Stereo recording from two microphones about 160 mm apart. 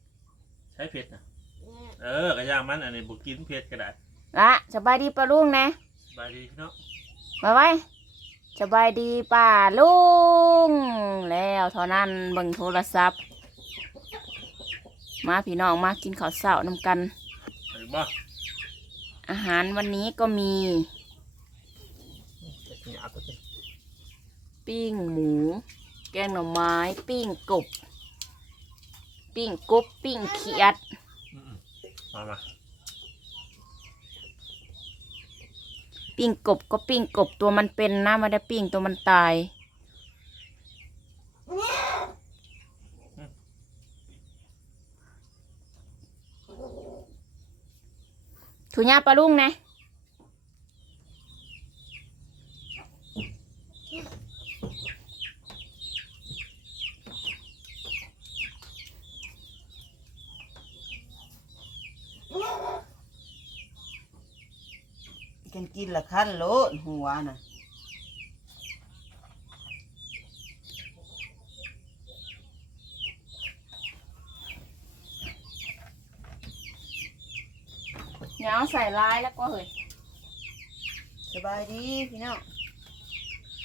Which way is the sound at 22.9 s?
5° right (ahead or behind).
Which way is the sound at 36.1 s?
Centre (ahead or behind).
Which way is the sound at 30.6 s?
5° right (ahead or behind).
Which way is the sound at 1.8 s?
10° right (ahead or behind).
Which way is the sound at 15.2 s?
Centre (ahead or behind).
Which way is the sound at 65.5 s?
15° left (ahead or behind).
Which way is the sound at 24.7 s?
5° right (ahead or behind).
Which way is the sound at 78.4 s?
10° right (ahead or behind).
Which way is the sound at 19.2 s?
Centre (ahead or behind).